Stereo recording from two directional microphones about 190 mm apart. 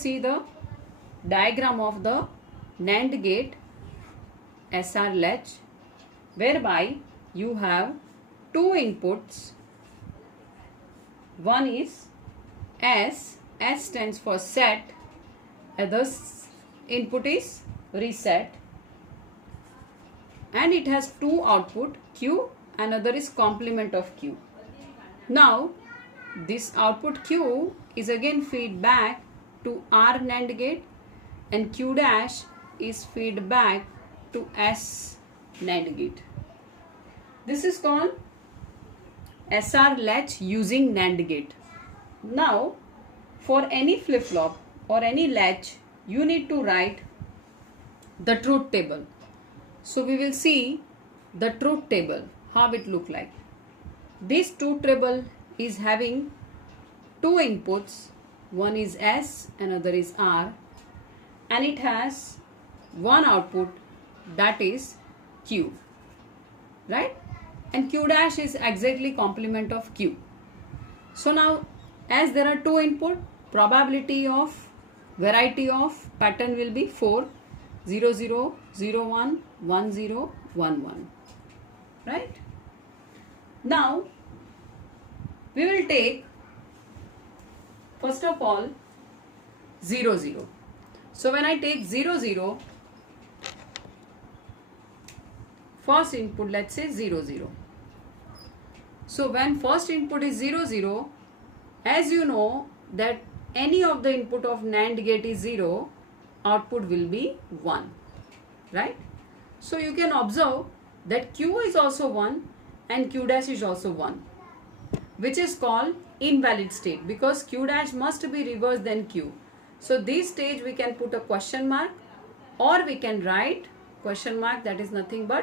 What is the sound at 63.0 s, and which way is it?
Speech, 50° right (ahead or behind).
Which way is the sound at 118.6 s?
65° right (ahead or behind).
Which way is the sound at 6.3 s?
50° right (ahead or behind).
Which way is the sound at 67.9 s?
50° right (ahead or behind).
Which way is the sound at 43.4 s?
55° right (ahead or behind).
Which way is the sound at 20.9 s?
55° right (ahead or behind).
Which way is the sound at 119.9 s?
60° right (ahead or behind).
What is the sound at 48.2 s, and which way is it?
Speech, 55° right (ahead or behind).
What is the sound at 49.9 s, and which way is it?
A woman's voice, 50° right (ahead or behind).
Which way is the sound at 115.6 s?
65° right (ahead or behind).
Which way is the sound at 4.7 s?
50° right (ahead or behind).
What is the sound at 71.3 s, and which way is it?
Speech, 55° right (ahead or behind).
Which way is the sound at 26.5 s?
55° right (ahead or behind).